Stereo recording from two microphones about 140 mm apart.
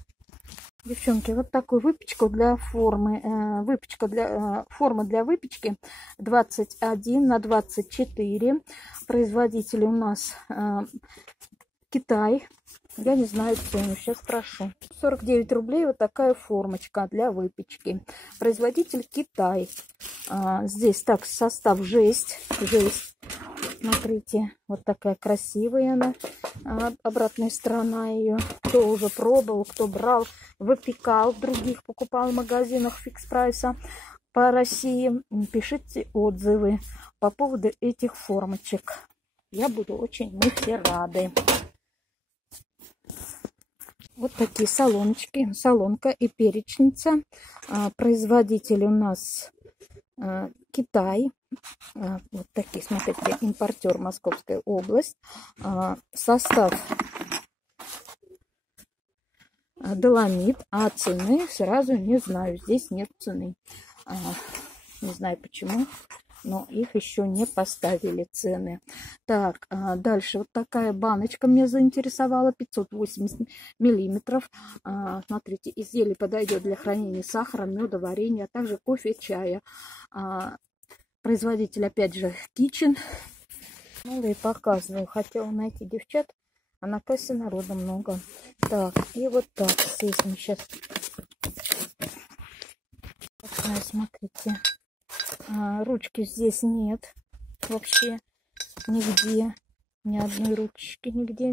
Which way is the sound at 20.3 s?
5° left (ahead or behind).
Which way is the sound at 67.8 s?
20° left (ahead or behind).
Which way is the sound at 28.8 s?
10° left (ahead or behind).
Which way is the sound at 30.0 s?
20° left (ahead or behind).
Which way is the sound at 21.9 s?
15° left (ahead or behind).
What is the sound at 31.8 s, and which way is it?
A woman's voice, 20° left (ahead or behind).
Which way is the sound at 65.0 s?
35° left (ahead or behind).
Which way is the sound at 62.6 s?
15° left (ahead or behind).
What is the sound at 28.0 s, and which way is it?
Speech, 15° left (ahead or behind).